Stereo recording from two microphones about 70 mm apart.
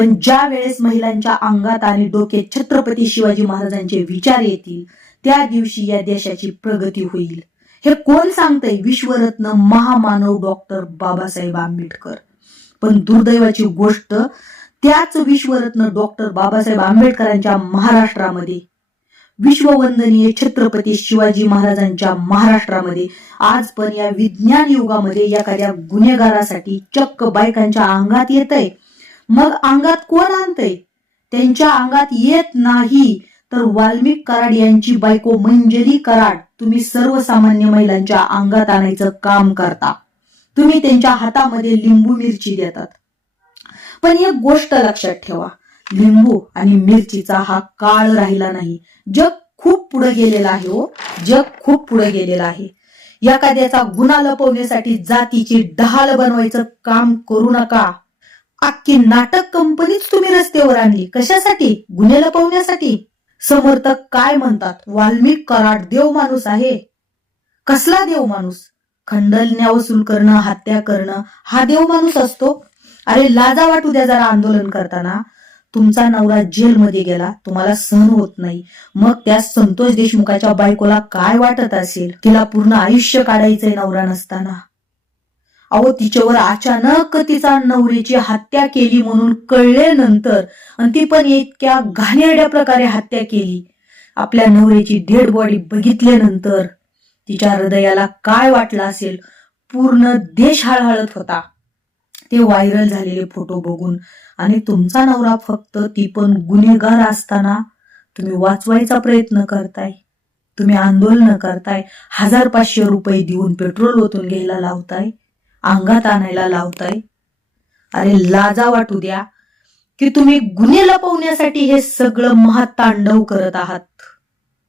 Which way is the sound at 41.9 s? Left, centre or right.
Left.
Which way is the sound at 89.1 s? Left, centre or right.
Left.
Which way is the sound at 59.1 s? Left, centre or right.
Left.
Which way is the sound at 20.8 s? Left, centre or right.
Left.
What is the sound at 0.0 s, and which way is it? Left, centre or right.
A woman's voice, left.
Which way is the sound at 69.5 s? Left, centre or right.
Left.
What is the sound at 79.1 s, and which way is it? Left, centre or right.
Speech, left.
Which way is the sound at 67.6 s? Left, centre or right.
Left.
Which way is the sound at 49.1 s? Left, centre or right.
Left.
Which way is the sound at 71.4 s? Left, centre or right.
Left.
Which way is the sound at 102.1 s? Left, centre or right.
Left.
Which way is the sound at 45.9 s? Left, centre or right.
Left.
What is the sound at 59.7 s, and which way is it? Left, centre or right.
Speech, left.